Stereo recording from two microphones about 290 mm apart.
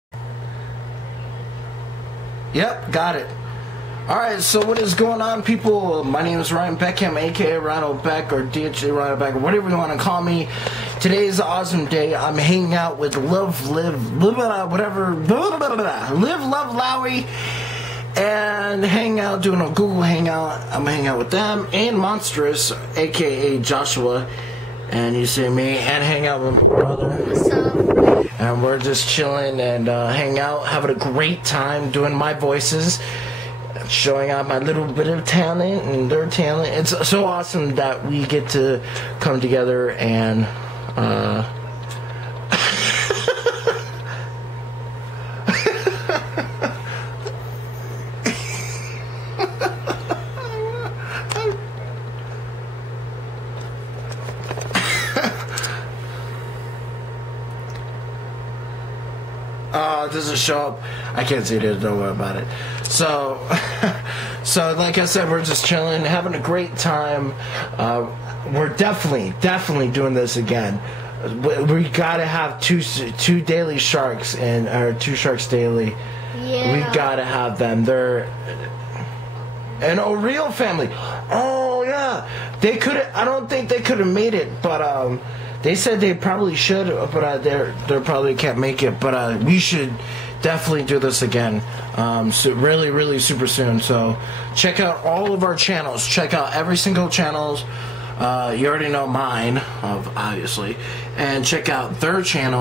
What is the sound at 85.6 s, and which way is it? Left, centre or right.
Speech, centre.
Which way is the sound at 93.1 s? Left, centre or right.
Centre.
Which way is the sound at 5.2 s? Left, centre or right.
Centre.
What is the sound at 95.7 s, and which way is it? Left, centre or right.
Speech, centre.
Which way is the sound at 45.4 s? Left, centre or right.
Centre.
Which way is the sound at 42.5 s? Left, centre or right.
Centre.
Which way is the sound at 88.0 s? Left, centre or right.
Centre.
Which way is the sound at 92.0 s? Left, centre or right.
Centre.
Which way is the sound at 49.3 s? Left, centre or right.
Centre.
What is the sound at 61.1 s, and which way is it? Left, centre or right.
Speech, centre.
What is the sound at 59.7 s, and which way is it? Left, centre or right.
Music, centre.